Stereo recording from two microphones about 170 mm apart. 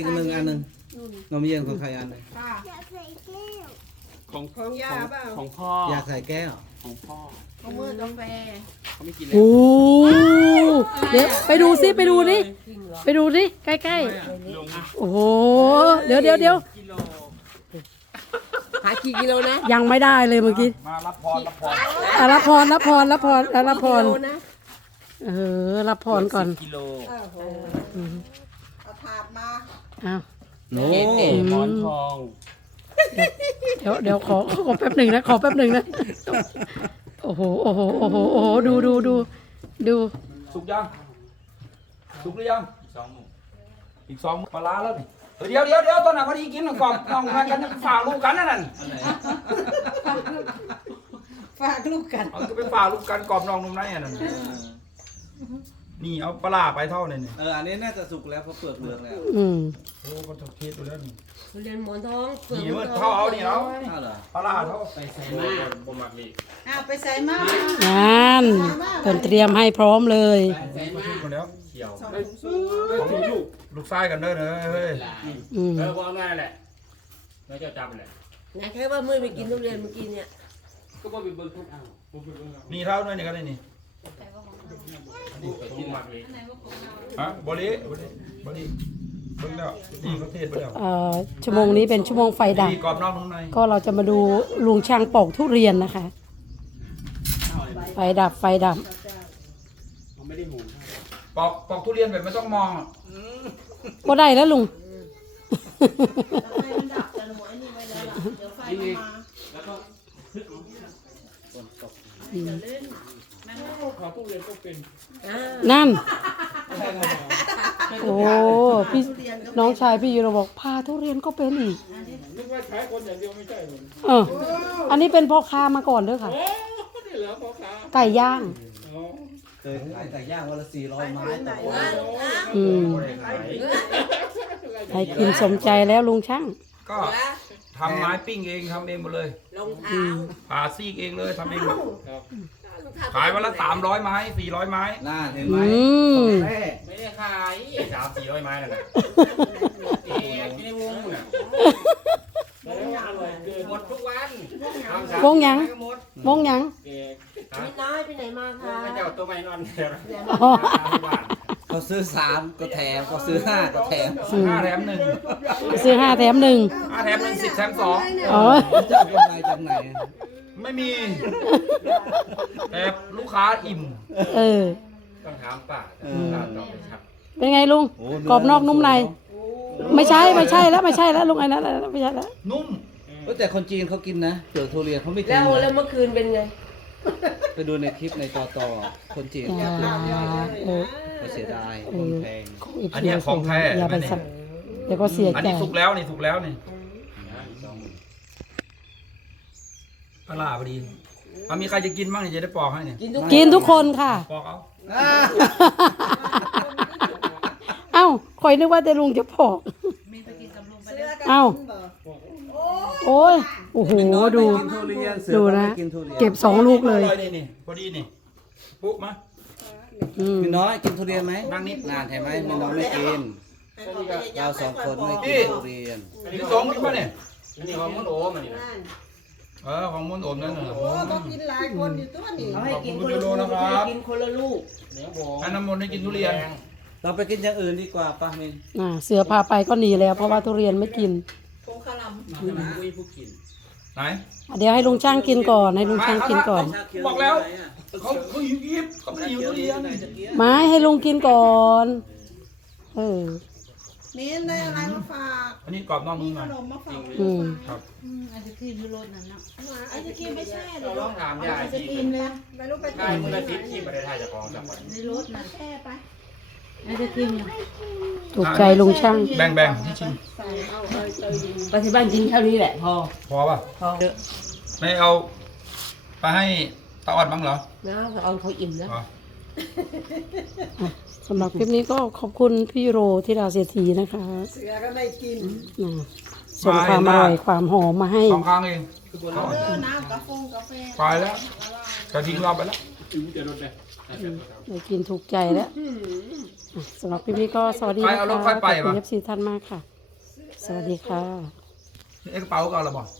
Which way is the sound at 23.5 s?
15° left (ahead or behind).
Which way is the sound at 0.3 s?
70° right (ahead or behind).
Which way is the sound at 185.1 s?
90° right.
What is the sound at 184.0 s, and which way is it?
Speech, 60° right (ahead or behind).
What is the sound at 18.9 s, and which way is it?
Speech, 10° left (ahead or behind).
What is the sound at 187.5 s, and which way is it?
Speech, 60° right (ahead or behind).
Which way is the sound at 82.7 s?
Centre (ahead or behind).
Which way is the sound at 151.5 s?
5° left (ahead or behind).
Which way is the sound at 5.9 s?
80° right.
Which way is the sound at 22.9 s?
15° left (ahead or behind).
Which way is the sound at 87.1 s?
Centre (ahead or behind).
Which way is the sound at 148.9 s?
20° left (ahead or behind).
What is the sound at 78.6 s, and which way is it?
A man's voice, 90° right.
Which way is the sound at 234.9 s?
10° left (ahead or behind).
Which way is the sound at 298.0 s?
5° right (ahead or behind).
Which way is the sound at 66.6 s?
50° left (ahead or behind).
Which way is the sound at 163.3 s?
70° right (ahead or behind).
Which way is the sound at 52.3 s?
5° left (ahead or behind).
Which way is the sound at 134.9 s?
10° left (ahead or behind).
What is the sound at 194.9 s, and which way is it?
Speech, 10° left (ahead or behind).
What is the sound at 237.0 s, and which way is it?
Speech, 60° right (ahead or behind).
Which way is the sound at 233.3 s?
Centre (ahead or behind).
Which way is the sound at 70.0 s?
Centre (ahead or behind).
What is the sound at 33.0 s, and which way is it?
Speech, 40° left (ahead or behind).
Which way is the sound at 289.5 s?
50° right (ahead or behind).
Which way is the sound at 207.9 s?
Centre (ahead or behind).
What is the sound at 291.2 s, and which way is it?
Speech, 20° right (ahead or behind).